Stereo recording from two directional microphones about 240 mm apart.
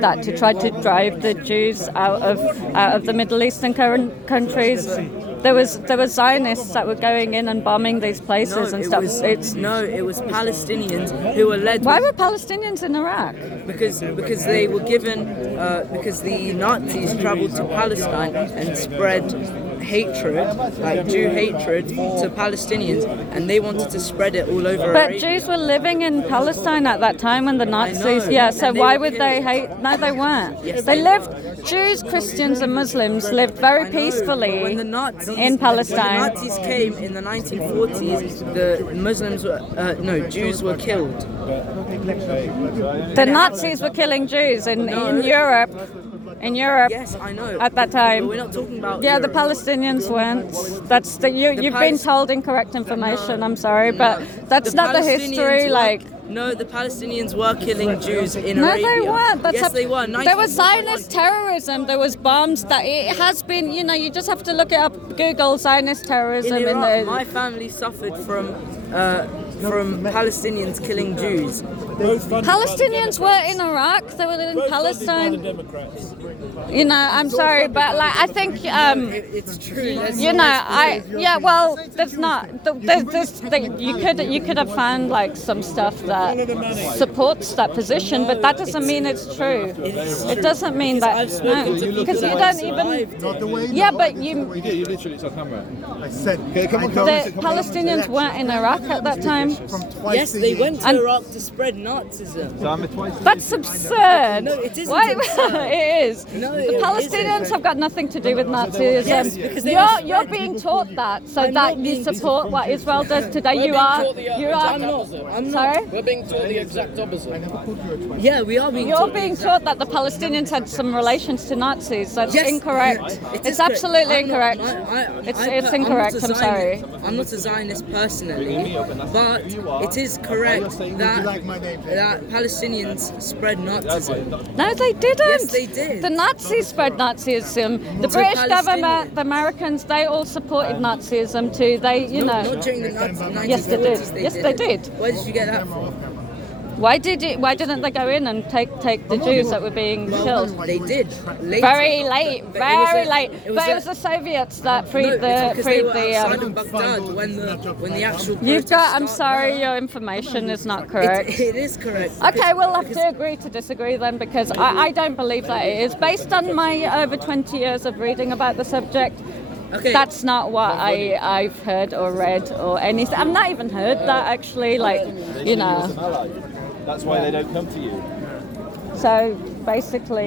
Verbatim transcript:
that to try to drive the Jews out of out of the Middle Eastern countries. There was there were Zionists that were going in and bombing these places no, and stuff. It was, it's no, it was Palestinians who were led. Why were Palestinians in Iraq? Because because they were given uh, because the Nazis travelled to Palestine and spread hatred, like Jew hatred, to Palestinians, and they wanted to spread it all over. But Arabia. Jews were living in Palestine at that time when the Nazis. Yeah, so why would killed. they hate? No, they weren't. Yes, they, they lived. Jews, Christians, and Muslims lived very peacefully when the Nazis, in Palestine. When the Nazis came in the nineteen forties, the Muslims were uh, no Jews were killed. The Nazis were killing Jews in, no. in Europe. In Europe, yes, I know. At that time, but we're not talking about. Yeah, Europe. The Palestinians weren't. That's the you. The you've Palis- been told incorrect information. No, I'm sorry, but no. that's the not the history. Were, like. No, the Palestinians were killing Jews in no, Arabia. No, they weren't. That's yes, a, they were. There was Zionist terrorism. There was bombs. That it has been. You know, you just have to look it up. Google Zionist terrorism. In Iraq, in the, my family suffered from. Uh, from Palestinians killing Jews. Palestinians were in Iraq, they were in Palestine. You know, I'm sorry, but like I think um, it's true. You know, I yeah. Well, there's not. There's this. You could you could have found like some stuff that supports that position, but that doesn't mean it's true. It doesn't mean that no, because you don't even. Yeah, but you. The Palestinians weren't in Iraq at that time. Yes, they went to and Iraq to spread Nazism. That's absurd. No, it isn't. Why? It is. No, the Palestinians isn't. Have got nothing to do with Nazism. Yes, because they you're you're being taught that, so I'm that you support what Israel does today. We're you are. The, you are. I'm not. I'm sorry. We're being taught the exact opposite. Yeah, we are being. You're taught being taught that the Palestinians had some relations to Nazis. That's yes, incorrect. It it's absolutely I'm incorrect. Not, I, I, it's I, it's incorrect. I'm, I'm sorry. I'm not a Zionist personally, but it is correct that that Palestinians spread Nazism. No, they didn't. Yes, they did. The Nazis spread Nazism. The to British government, the Americans, they all supported Nazism too. They, you no, know. Not during the nineteen forties. Yes, they did. They yes, did. they did. Where did you get that from? Why did it? Why didn't they go in and take take the Jews that were being well, killed? They did. Later. Very late, but very a, late. It but a, it was the Soviets that freed no, the freed the. Um, Baghdad when the when the actual. You've got. I'm sorry, your information is not correct. It, it is correct. Okay, we'll have to agree to disagree then, because I, I don't believe that it is based on my over twenty years of reading about the subject. Okay. That's not what I, I've heard or read or anything. I've not even heard that actually. Like, you know. That's why they don't come to you. So basically.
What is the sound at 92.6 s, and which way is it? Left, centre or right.
A man's voice, right.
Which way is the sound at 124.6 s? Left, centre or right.
Right.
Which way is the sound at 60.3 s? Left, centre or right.
Left.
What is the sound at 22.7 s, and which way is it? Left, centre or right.
A woman's voice, centre.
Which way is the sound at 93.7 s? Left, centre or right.
Centre.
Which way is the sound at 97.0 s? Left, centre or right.
Centre.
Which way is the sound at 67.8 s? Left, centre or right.
Centre.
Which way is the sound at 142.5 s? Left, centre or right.
Right.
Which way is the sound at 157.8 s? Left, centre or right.
Right.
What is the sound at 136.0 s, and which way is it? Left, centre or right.
A woman's voice, centre.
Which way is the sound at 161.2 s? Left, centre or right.
Right.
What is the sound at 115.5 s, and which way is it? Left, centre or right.
Speech, centre.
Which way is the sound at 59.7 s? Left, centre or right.
Centre.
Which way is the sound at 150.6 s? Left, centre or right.
Right.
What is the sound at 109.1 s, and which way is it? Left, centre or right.
A man's voice, right.